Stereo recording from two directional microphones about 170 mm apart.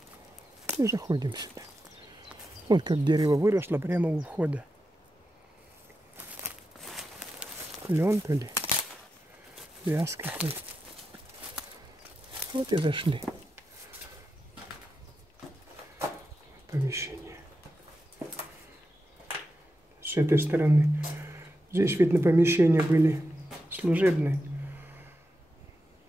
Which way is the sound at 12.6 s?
30° right (ahead or behind).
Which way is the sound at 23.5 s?
10° right (ahead or behind).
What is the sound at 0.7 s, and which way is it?
Speech, 15° right (ahead or behind).